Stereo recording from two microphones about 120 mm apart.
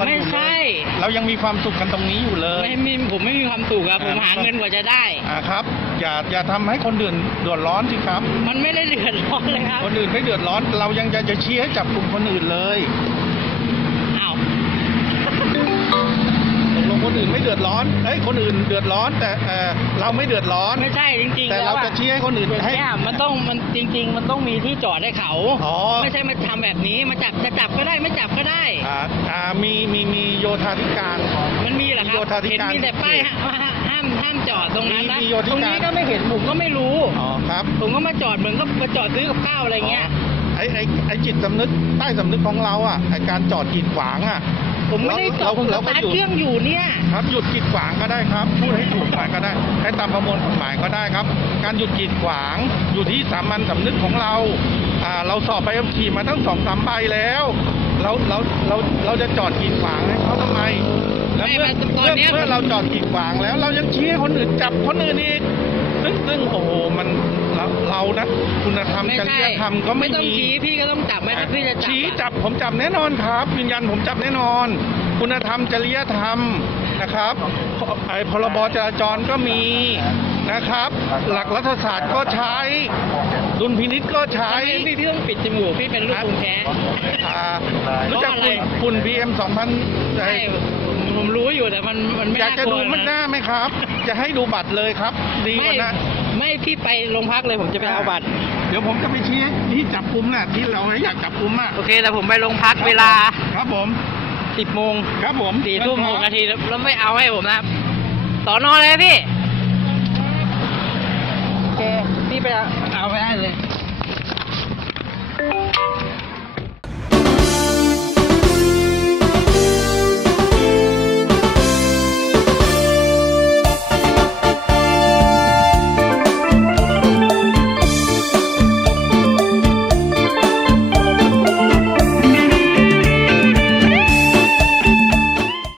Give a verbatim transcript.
ไม่ใช่เรายังมีความสุขกันตรงนี้อยู่เลยไม่มีผมไม่มีความสุขครับผมหาเงินกว่าจะได้อ่าครับอย่าอย่าทำให้คนเดือดเดือดร้อนสิครับมันไม่ได้เดือดร้อนเลยครับคนอื่นไม่เดือดร้อนเรายังจะจะเชียร์ให้จับกลุ่มคนอื่นเลยอ้าวตกลงคนอื่นไม่เดือดร้อนเฮ้ยคนอื่นเดือดร้อนแต่เออเราไม่เดือดร้อนไม่ใช่จริงๆแต่เราจะเชียร์ให้คนอื่นให้มันต้องมันจริงๆมันต้องมีที่จอดให้เขาไม่ใช่มาทำแบบนี้มาจับจะจับก็ได้ไม่จับก็ได้อ่าอ่ามีมีมีโยธาธิการมันมีเหรอครับเห็นมีแต่ป้ายห้ามห้ามจอดตรงนั้นนะตรงนี้ก็ไม่เห็นผมก็ไม่รู้อ๋อครับผมก็มาจอดเหมือนก็มาจอดซื้อกับข้าวอะไรเงี้ยไอ้ไอ้ไอ้จิตสำนึกใต้สำนึกของเราอ่ะไอ้การจอดกีดขวางอ่ะผมไม่ได้จอดผมสตาร์ทเครื่องอยู่เนี่ยครับหยุดกีดขวางก็ได้ครับพูดให้ถูกหมายก็ได้ให้ตามประมวลกฎหมายก็ได้ครับการหยุดกีดขวางอยู่ที่สามัญสำนึกของเราอ่าเราสอบใบขับขี่มาตั้งสองสามใบแล้วเราเราเราเราจะจอดกีดขวางให้เขาทำไมแล้วเมื่อเมื่อเราจอดกีดขวางแล้วเรายังเชียร์คนอื่นจับคนอื่นอีกซึ่งซึ่งโอ้โหมันเราเรานะคุณธรรมจริยธรรมก็ไม่ต้องชี้พี่ก็ต้องจับไหมถ้าพี่จะจับชี้จับผมจับแน่นอนครับยืนยันผมจับแน่นอนคุณธรรมจริยธรรมนะครับไอ้พรบจราจรก็มีนะครับหลักรัฐศาสตร์ก็ใช้ดุลพินิจก็ใช้พี่พี่ต้องปิดจมูกพี่เป็นลูกภูมิแพ้รู้จักฝุ่น พี เอ็ม สองพันใช่ผมรู้อยู่แต่มันมันไม่อยากจะดูมันหน้าไหมครับจะให้ดูบัตรเลยครับดีกว่านะไม่พี่ไปโรงพักเลยผมจะไปเอาบัตรเดี๋ยวผมจะไปชี้ที่จับกุมน่ะที่เราอยากจับกุมอ่ะโอเคแต่ผมไปโรงพักเวลาครับผมสิบโมงครับผมสี่ทุ่มหกนาทีแล้วไม่เอาให้ผมนะครับสอนอเลยพี่โอเคพี่ไปเอาไปได้เลย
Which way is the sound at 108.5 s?
25° right (ahead or behind).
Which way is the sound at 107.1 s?
10° left (ahead or behind).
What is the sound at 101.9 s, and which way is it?
Speech, 25° right (ahead or behind).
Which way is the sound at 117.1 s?
Centre (ahead or behind).